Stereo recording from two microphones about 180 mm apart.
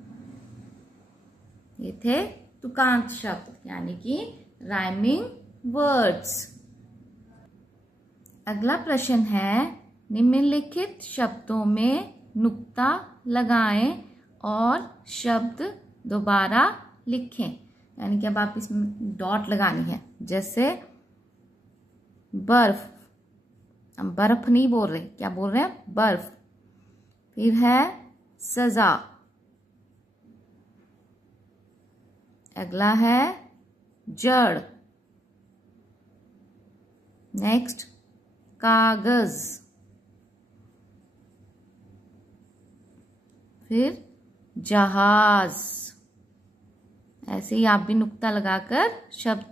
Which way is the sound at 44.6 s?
10° left (ahead or behind).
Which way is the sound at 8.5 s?
15° left (ahead or behind).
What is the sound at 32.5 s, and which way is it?
A woman's voice, 15° left (ahead or behind).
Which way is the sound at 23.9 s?
15° left (ahead or behind).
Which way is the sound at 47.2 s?
5° left (ahead or behind).